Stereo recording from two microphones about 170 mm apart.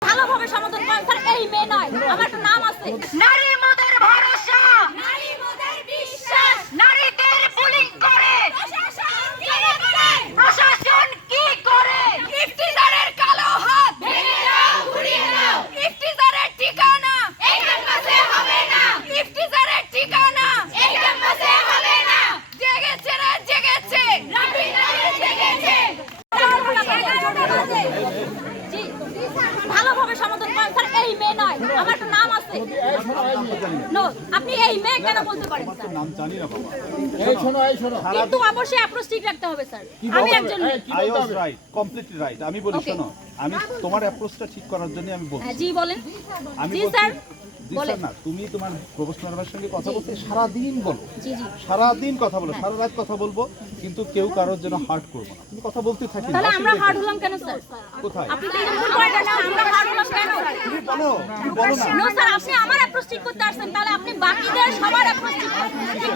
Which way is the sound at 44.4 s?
25° left (ahead or behind).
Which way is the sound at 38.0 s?
25° left (ahead or behind).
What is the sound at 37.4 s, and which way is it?
A man's voice, 45° left (ahead or behind).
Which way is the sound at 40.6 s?
25° left (ahead or behind).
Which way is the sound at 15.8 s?
Centre (ahead or behind).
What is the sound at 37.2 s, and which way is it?
Speech, 30° left (ahead or behind).